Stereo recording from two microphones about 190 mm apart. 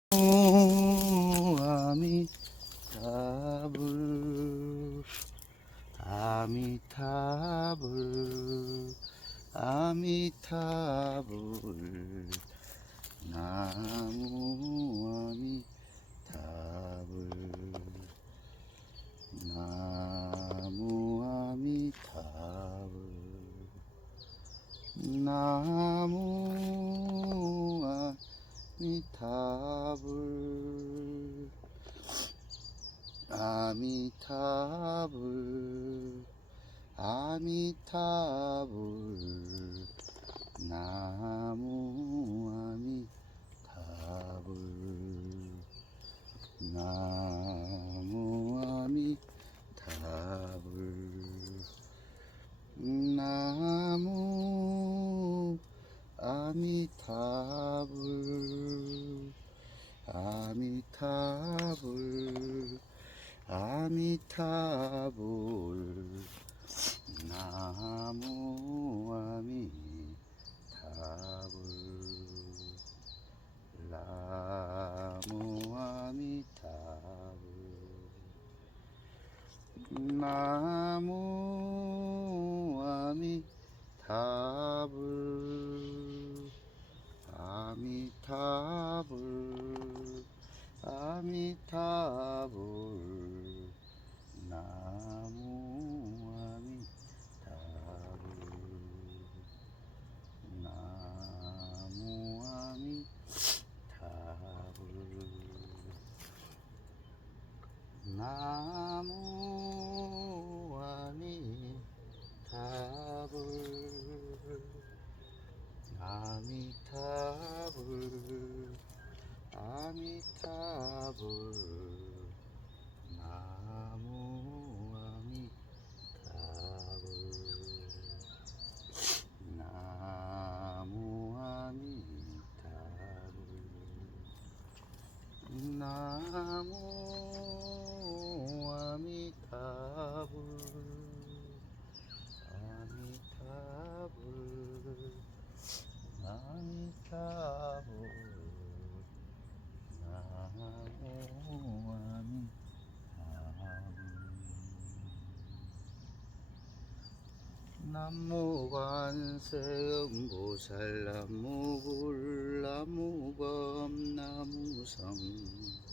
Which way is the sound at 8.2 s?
Centre (ahead or behind).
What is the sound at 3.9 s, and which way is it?
Music, 5° right (ahead or behind).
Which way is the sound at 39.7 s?
25° right (ahead or behind).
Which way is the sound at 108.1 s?
5° right (ahead or behind).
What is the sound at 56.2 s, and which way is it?
Mantra, 20° right (ahead or behind).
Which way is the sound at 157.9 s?
10° left (ahead or behind).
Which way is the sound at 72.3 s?
60° left (ahead or behind).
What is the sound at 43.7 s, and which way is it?
Snoring, 20° right (ahead or behind).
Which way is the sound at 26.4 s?
Centre (ahead or behind).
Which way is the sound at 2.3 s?
20° left (ahead or behind).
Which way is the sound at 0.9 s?
5° left (ahead or behind).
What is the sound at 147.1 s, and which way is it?
Mantra, 15° left (ahead or behind).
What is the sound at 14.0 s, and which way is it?
Insect, 15° right (ahead or behind).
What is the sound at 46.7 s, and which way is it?
Mantra, 30° right (ahead or behind).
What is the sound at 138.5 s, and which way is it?
Mantra, 5° left (ahead or behind).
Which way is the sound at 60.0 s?
20° right (ahead or behind).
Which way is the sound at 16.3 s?
15° right (ahead or behind).